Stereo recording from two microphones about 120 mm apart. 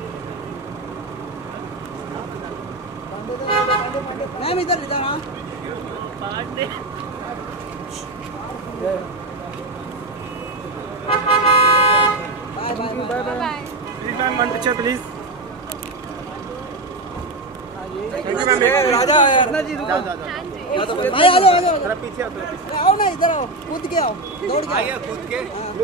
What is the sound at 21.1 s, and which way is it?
Speech, 45° left (ahead or behind).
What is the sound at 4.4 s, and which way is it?
Speech, 55° left (ahead or behind).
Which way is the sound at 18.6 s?
20° left (ahead or behind).